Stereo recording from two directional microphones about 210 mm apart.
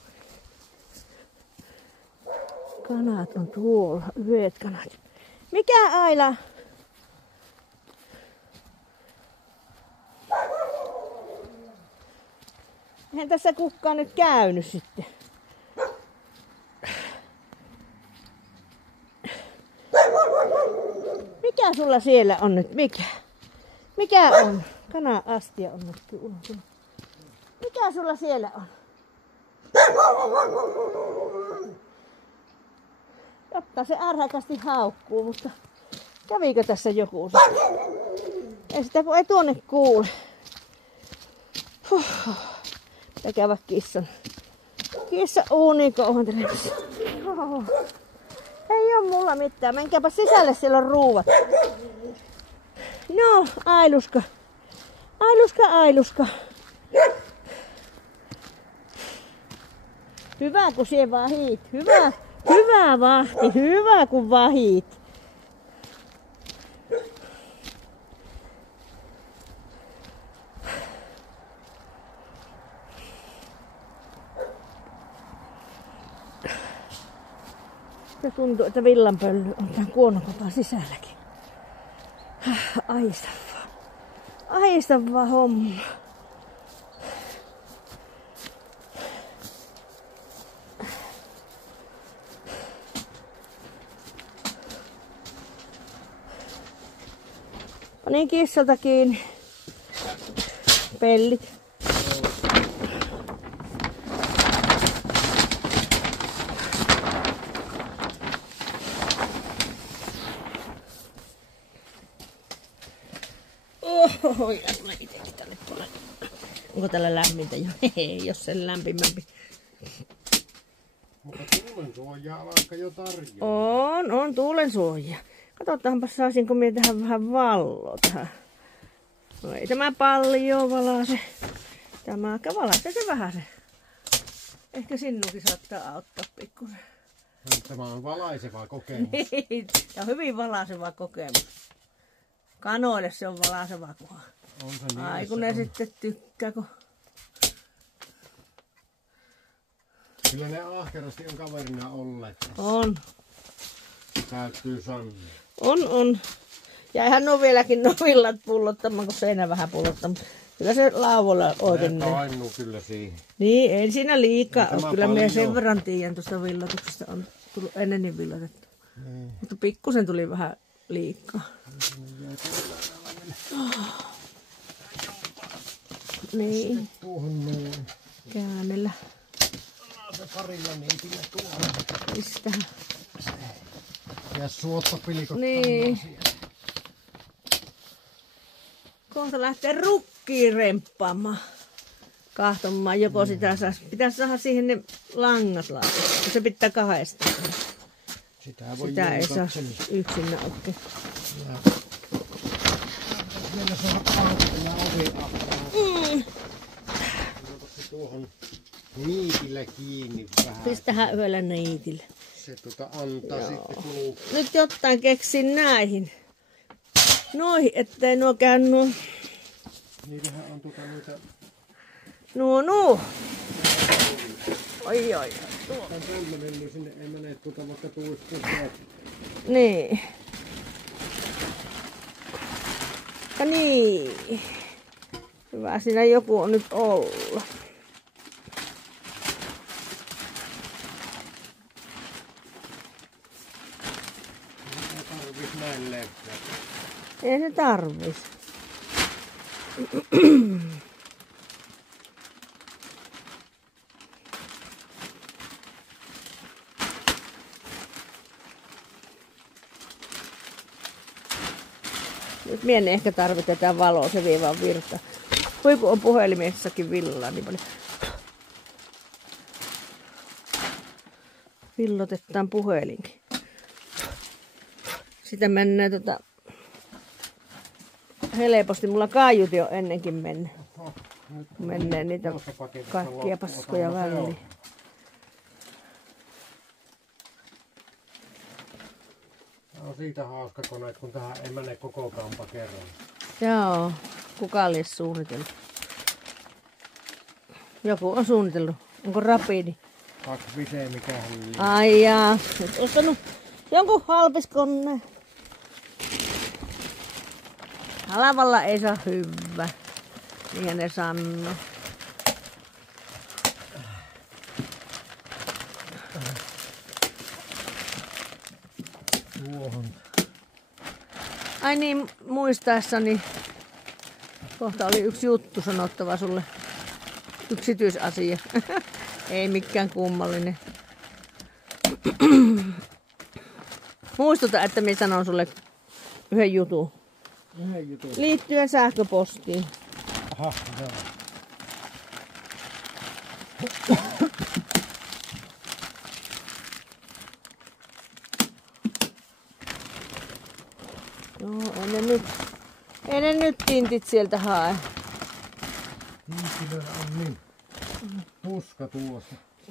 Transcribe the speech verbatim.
Kanat on tuolla, yhdet kanat. Mikä Aila? Eihän tässä kukaan nyt käynyt sitten. Mikä sulla siellä on nyt? Mikä? Mikä on? Kana-astia on nyt unohtunut. Mikä sulla siellä on? Jotta se ärhäkästi haukkuu, mutta kävikö tässä joku? Ei sitä ei tuonne kuule. Huh. Pitää käydä kissan. Kissa uuni kohontelemassa. Oh. Ei oo mulla mitään. Menkääpä sisälle, siellä on ruuvat. No, Ailuska. Ailuska, Ailuska. Hyvä kun sie vahit. Hyvä, hyvä vahti. Hyvä kun vahit. Ja tuntuu, että villanpölly on tämän kuonokopan sisälläkin. Aistavaa. Aistavaa homma. Panin kissalta kiinni. Pellit. Oho, ja tulee itekin tälle puolelle. Onko täällä lämmintä jo? Ei, jos sen lämpimämpi. Mutta tuulensuojaa vaikka jo tarjoaa. On, on tuulensuojaa. Katsotaanpa saisinko minä tähän vähän valoa tähän. No ei tämä paljon valaise. Tämä valaisee se vähän se. Ehkä sinukin saattaa auttaa pikkusen. Tämä on valaiseva kokemus. Niin, tämä on hyvin valaiseva kokemus. Kanoille se on valaiseva kuha. On se niin. Ai kun ne on. Sitten tykkää. Kun... Kyllä ne ahkerasti on kaverina olleet. On. Täytyy sanoa. On, on. Ja eihän ole vieläkin nuo villat pullottamaan, kun seinä vähän pullottamaan. Kyllä se lauvolla oikein. Ne painuu kyllä siihen. Niin, ei siinä liikaa ole. Kyllä minä sen verran tiedän tuosta villatuksesta. On tullut ennenkin villatettu. Niin. Mutta pikkusen tuli vähän liikaa. Oh. Niin. Käännellä. Parilla niitillä tuolla. Mistä? Ja suottapilkot. Niin. Kohta lähtee rukkiin remppaamaan. Kahtomaan joko sitä saisi. Pitäisi saada siihen ne langat laitettua. Se pitää kahdesta. Sitä, sitä ei saa yksin oikein. Meillä saa auttaa ovi mm. Tuohon niitillä kiinni vähän. Pistähän yhdellä niitillä. Se tuota antaa joo. Sitten kuluu. Nyt jotain keksin näihin. Noihin, ettei nuo käy nuo. Niillähän on tuota noita. Nuo nuo. Oi oi. Tuo. Tämä tämmönen, niin sinne ei mene tuota vaikka tuulisi puhua. Niin. Ja niin. Hyvä, siinä joku on nyt olla. Ei se tarvis. Nyt mie en ehkä tarvitse tätä valoa, se vie vaan virtaa. Voi kun on puhelimessakin villaa niin paljon. Villotetaan puhelinkin. Sitä mennään tota helposti. Mulla kaiuti on ennenkin mennyt. Mennään niitä kaikkia paskoja väliin. On siitä hauska kone, kun tähän ei mene koko kampa kerran. Joo, kuka oli suunnitellut? Joku on suunnitellut. Onko rapidi? Kaksi visee mikä hyvin. Ai jaa, nyt ostanut jonkun halpiskoneen. Halavalla ei saa hyvä. Niinhän ne sanoo. Tuohon. Ai niin, muistaessani kohta oli yksi juttu sanottava sulle. Yksityisasia. Ei mikään kummallinen. Muistuta, että minä sanon sulle yhden jutun. Yhden jutun. Liittyen sähköpostiin. Aha, joo. Joo, ei ne nyt, ei ne nyt tintit sieltä hae. Tintillä on niin tuska tuossa.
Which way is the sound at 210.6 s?
30° left (ahead or behind).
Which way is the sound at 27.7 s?
25° left (ahead or behind).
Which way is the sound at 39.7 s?
35° left (ahead or behind).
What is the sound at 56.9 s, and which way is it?
Speech, 40° left (ahead or behind).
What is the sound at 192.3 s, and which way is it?
Speech, 35° left (ahead or behind).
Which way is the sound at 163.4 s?
30° left (ahead or behind).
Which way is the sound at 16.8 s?
30° left (ahead or behind).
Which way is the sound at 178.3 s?
20° left (ahead or behind).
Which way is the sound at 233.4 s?
10° right (ahead or behind).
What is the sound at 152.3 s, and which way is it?
Speech, 25° left (ahead or behind).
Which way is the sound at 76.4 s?
35° left (ahead or behind).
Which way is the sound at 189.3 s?
40° left (ahead or behind).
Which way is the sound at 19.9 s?
15° right (ahead or behind).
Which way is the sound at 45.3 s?
25° left (ahead or behind).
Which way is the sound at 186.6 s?
5° left (ahead or behind).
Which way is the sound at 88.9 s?
30° left (ahead or behind).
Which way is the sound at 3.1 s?
20° left (ahead or behind).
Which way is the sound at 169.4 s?
20° left (ahead or behind).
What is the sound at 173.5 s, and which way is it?
Speech, 25° left (ahead or behind).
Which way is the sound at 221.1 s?
40° right (ahead or behind).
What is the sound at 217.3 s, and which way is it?
Speech, 25° left (ahead or behind).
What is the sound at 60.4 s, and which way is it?
Speech, 35° left (ahead or behind).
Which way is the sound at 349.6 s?
Centre (ahead or behind).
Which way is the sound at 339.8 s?
5° right (ahead or behind).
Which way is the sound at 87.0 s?
35° left (ahead or behind).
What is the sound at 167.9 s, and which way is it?
Speech, 20° left (ahead or behind).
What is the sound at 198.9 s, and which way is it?
Speech, 40° left (ahead or behind).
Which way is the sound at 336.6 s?
20° right (ahead or behind).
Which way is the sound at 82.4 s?
40° left (ahead or behind).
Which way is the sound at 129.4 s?
5° left (ahead or behind).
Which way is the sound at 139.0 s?
10° left (ahead or behind).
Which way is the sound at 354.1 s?
Centre (ahead or behind).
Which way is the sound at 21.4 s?
30° left (ahead or behind).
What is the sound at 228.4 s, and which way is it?
Speech, 5° right (ahead or behind).